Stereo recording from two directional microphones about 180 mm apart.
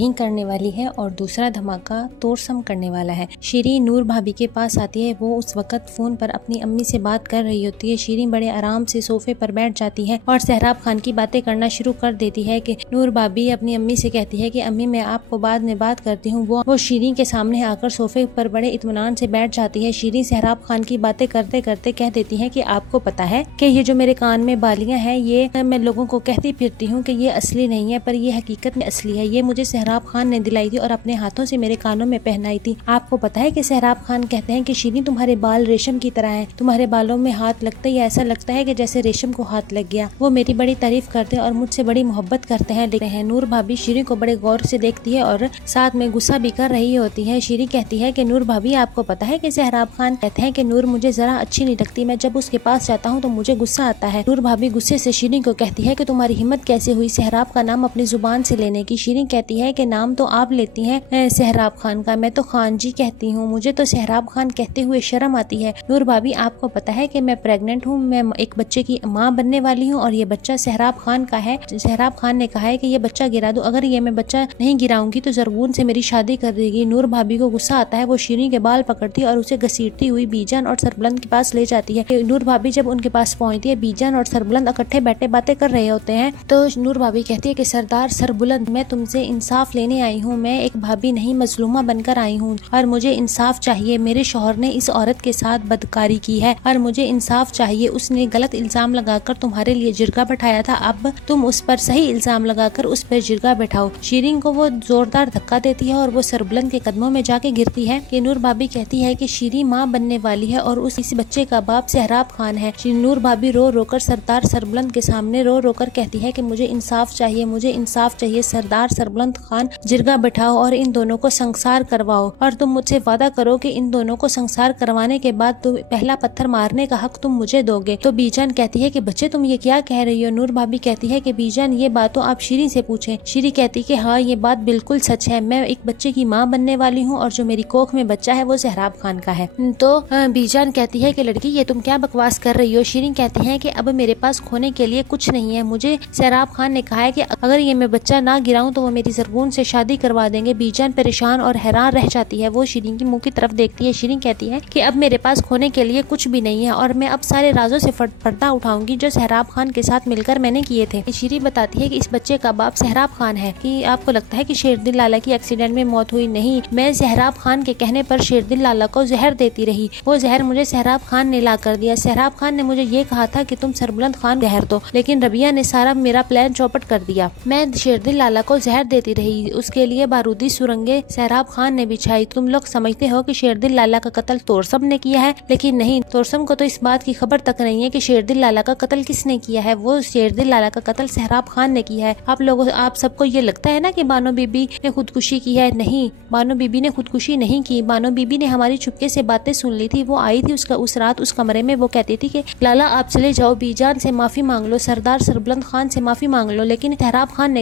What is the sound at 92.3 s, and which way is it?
A woman's voice, 40° left (ahead or behind).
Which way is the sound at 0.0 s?
25° left (ahead or behind).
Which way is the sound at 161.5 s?
55° left (ahead or behind).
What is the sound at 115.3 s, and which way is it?
A woman's voice, 40° left (ahead or behind).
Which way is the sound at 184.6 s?
55° left (ahead or behind).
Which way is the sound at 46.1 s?
45° left (ahead or behind).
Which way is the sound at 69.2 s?
40° left (ahead or behind).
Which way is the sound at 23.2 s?
45° left (ahead or behind).